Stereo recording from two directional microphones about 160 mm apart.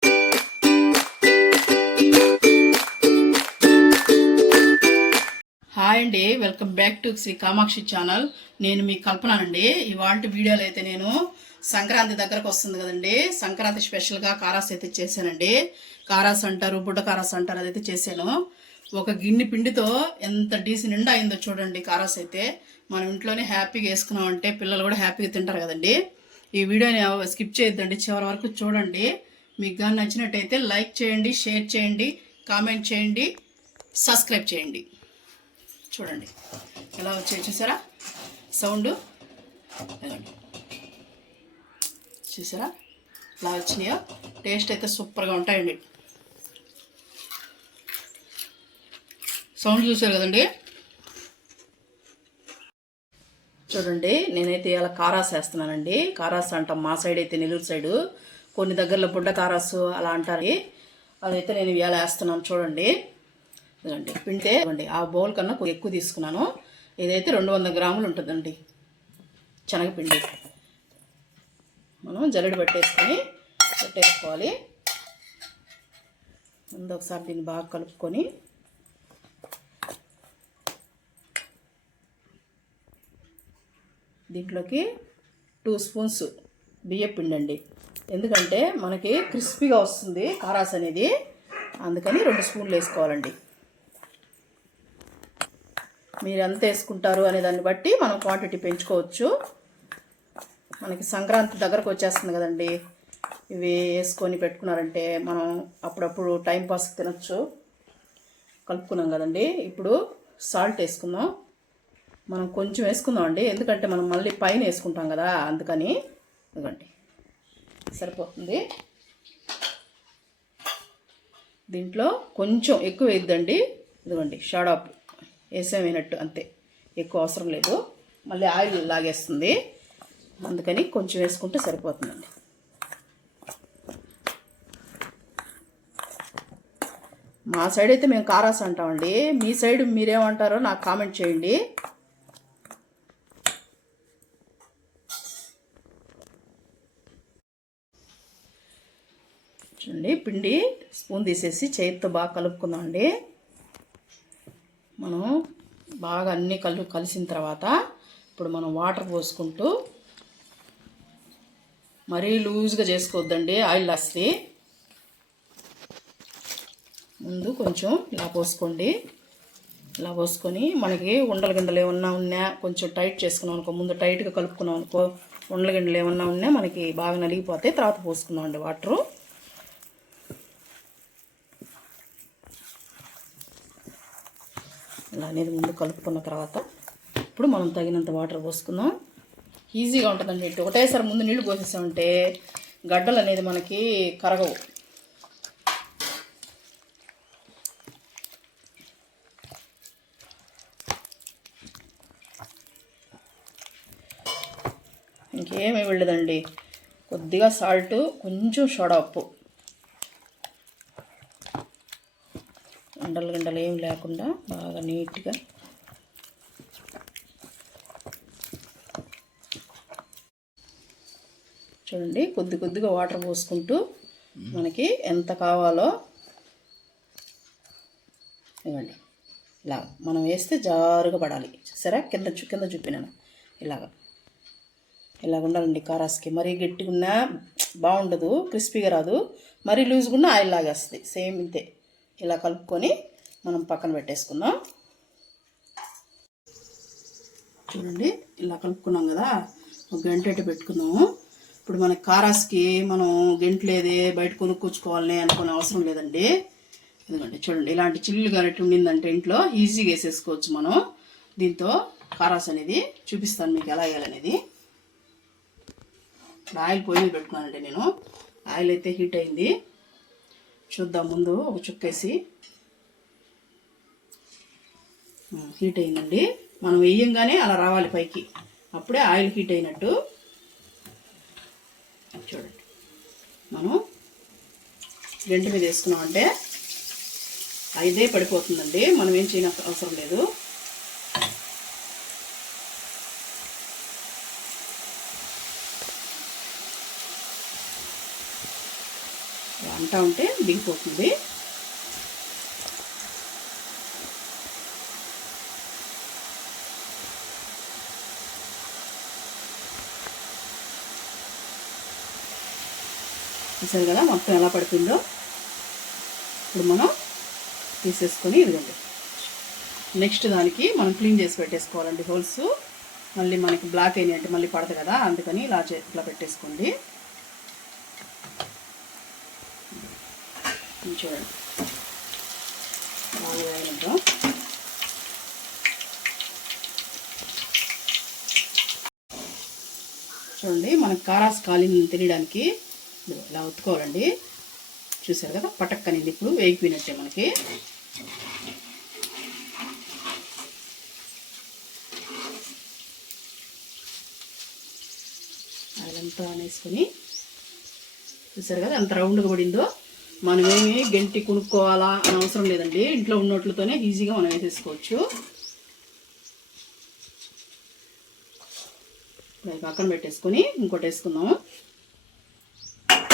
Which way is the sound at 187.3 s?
10° right (ahead or behind).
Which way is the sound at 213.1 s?
Centre (ahead or behind).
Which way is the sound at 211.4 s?
35° right (ahead or behind).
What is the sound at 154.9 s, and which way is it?
A woman's voice, 10° right (ahead or behind).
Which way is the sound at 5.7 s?
85° right.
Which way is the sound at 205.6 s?
Centre (ahead or behind).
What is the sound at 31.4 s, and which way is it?
Speech, 40° right (ahead or behind).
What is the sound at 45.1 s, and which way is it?
Speech, 65° right (ahead or behind).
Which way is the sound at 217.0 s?
30° right (ahead or behind).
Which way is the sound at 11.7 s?
90° right.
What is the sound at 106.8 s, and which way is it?
Speech, 30° right (ahead or behind).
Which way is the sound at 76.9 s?
10° right (ahead or behind).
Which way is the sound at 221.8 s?
Centre (ahead or behind).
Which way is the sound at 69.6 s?
25° right (ahead or behind).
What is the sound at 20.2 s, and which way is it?
Speech, 50° right (ahead or behind).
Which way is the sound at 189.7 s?
25° right (ahead or behind).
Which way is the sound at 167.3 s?
20° right (ahead or behind).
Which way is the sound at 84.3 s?
15° right (ahead or behind).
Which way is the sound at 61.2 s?
35° right (ahead or behind).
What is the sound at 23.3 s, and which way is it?
Speech, 75° right (ahead or behind).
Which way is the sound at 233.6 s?
Centre (ahead or behind).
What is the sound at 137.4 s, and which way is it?
A woman's voice, 10° right (ahead or behind).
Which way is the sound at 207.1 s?
10° right (ahead or behind).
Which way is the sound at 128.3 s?
30° right (ahead or behind).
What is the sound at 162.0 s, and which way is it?
Speech, 20° right (ahead or behind).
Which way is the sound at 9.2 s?
50° right (ahead or behind).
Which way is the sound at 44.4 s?
75° right (ahead or behind).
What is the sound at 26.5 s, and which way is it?
Speech, 10° right (ahead or behind).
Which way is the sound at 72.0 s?
25° right (ahead or behind).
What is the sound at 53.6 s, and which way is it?
Speech, 20° right (ahead or behind).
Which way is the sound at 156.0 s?
25° right (ahead or behind).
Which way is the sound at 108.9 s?
5° right (ahead or behind).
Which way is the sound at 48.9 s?
55° right (ahead or behind).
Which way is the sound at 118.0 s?
15° right (ahead or behind).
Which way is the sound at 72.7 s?
30° right (ahead or behind).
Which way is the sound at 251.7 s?
50° left (ahead or behind).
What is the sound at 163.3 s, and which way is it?
Speech, 25° right (ahead or behind).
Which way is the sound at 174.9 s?
10° left (ahead or behind).